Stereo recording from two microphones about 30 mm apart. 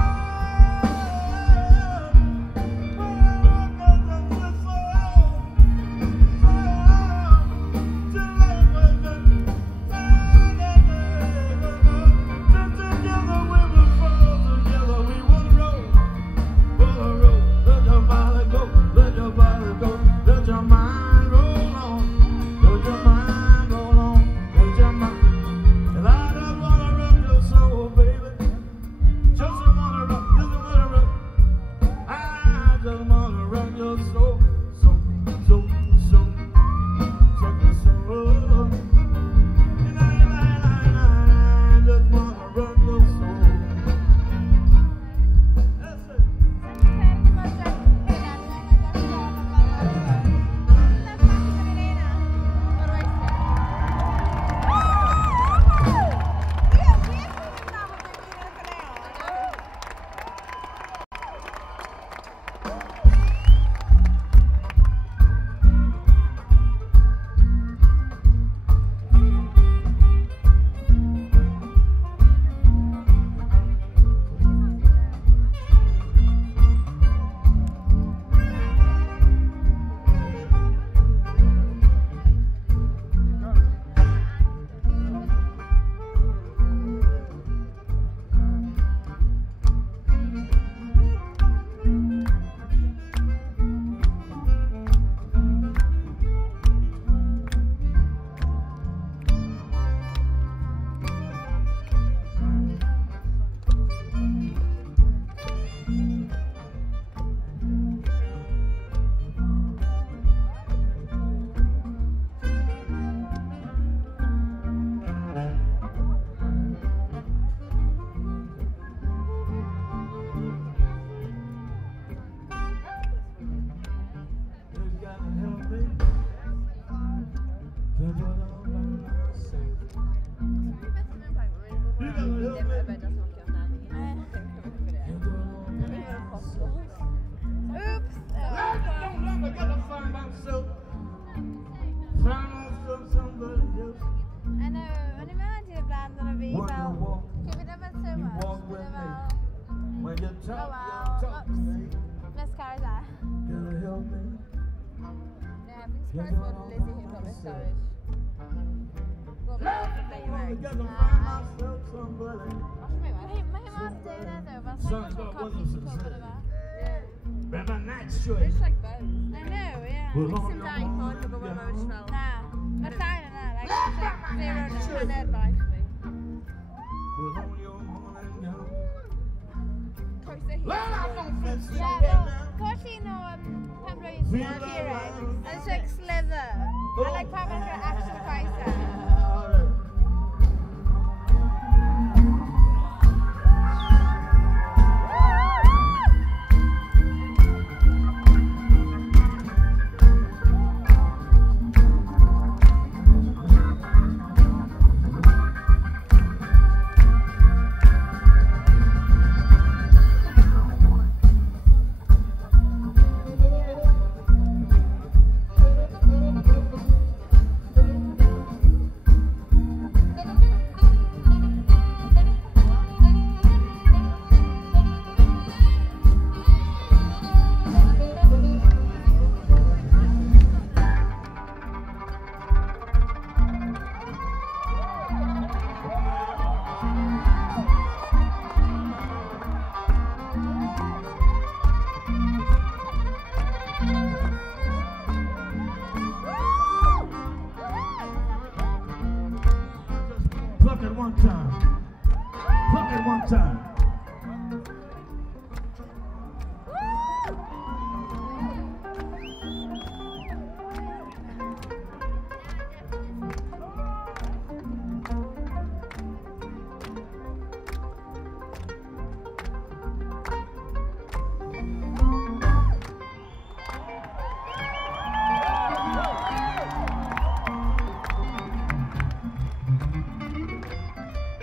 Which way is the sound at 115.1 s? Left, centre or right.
Centre.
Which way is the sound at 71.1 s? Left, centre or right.
Right.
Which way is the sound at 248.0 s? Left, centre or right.
Right.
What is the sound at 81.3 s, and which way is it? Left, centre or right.
Music, right.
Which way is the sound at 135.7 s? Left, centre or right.
Centre.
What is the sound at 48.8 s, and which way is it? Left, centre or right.
Music, right.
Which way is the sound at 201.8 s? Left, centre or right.
Right.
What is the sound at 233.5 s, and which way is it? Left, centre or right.
Music, right.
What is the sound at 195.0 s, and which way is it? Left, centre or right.
Music, right.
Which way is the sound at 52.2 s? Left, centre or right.
Right.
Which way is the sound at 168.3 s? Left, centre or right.
Right.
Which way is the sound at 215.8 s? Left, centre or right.
Right.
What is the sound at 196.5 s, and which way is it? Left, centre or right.
Music, right.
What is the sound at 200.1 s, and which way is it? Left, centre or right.
Music, right.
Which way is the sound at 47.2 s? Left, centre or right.
Right.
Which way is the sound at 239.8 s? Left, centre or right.
Right.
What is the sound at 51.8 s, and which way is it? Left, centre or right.
Music, right.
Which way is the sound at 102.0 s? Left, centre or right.
Right.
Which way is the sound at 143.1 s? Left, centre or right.
Right.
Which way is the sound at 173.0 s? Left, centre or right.
Right.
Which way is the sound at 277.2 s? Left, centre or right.
Right.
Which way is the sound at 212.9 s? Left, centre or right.
Right.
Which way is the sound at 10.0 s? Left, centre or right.
Right.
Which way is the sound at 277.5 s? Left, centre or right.
Centre.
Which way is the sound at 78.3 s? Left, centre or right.
Right.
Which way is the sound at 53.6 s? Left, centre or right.
Right.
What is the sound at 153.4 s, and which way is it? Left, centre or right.
Music, centre.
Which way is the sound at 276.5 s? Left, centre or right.
Centre.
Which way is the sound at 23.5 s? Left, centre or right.
Right.